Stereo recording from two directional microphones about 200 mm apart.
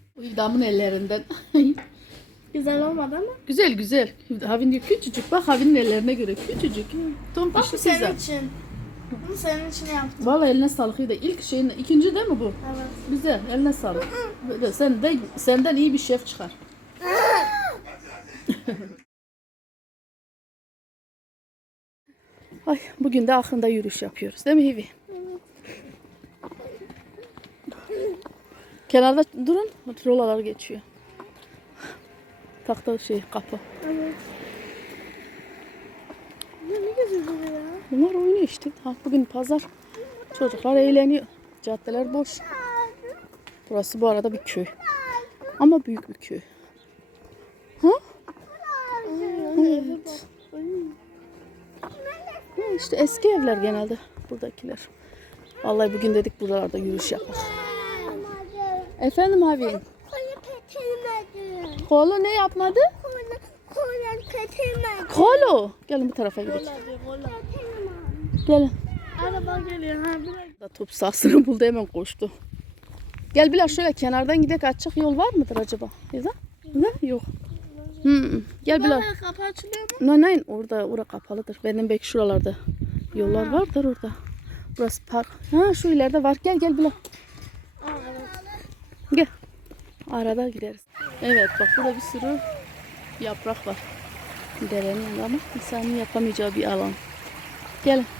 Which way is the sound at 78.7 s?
5° right (ahead or behind).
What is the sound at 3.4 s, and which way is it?
A woman's voice, 5° left (ahead or behind).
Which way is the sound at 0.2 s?
20° left (ahead or behind).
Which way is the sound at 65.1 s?
Centre (ahead or behind).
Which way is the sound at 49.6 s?
40° left (ahead or behind).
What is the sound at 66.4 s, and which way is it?
Speech, 40° left (ahead or behind).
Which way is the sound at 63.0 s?
40° left (ahead or behind).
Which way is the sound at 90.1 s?
5° right (ahead or behind).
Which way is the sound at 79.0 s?
60° left (ahead or behind).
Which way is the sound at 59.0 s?
25° left (ahead or behind).